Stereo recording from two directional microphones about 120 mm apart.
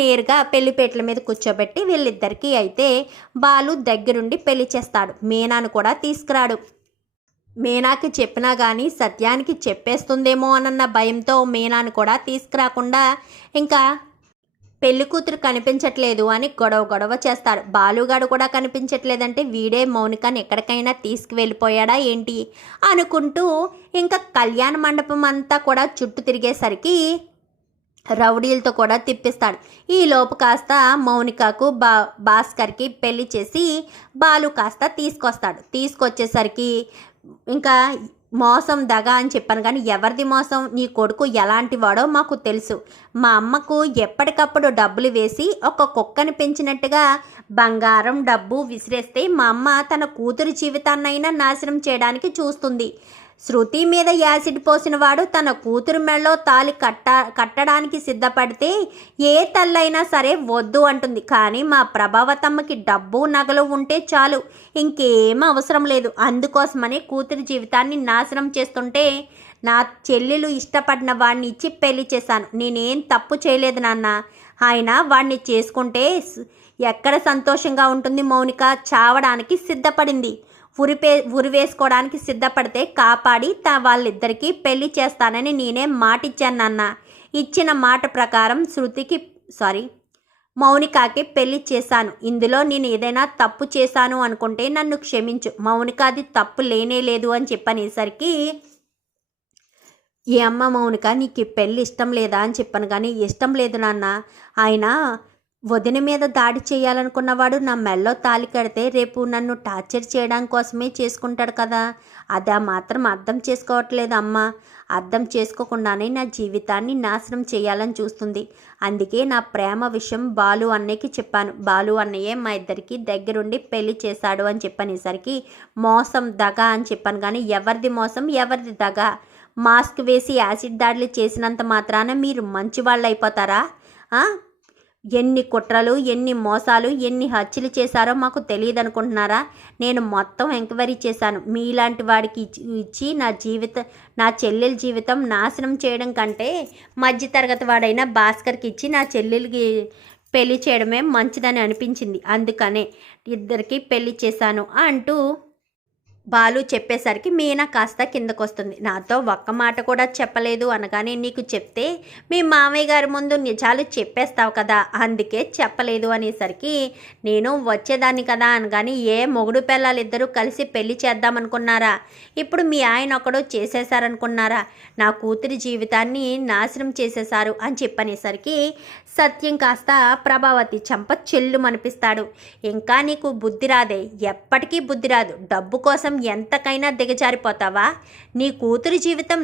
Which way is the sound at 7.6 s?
20° right (ahead or behind).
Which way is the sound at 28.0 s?
35° right (ahead or behind).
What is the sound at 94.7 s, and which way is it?
Speech, 20° right (ahead or behind).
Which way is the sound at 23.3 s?
15° right (ahead or behind).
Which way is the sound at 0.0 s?
55° right (ahead or behind).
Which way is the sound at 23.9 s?
20° right (ahead or behind).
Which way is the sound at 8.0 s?
35° right (ahead or behind).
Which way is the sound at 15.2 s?
30° right (ahead or behind).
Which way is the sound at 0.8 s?
25° right (ahead or behind).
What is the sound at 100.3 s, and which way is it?
A woman's voice, 30° right (ahead or behind).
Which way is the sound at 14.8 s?
15° right (ahead or behind).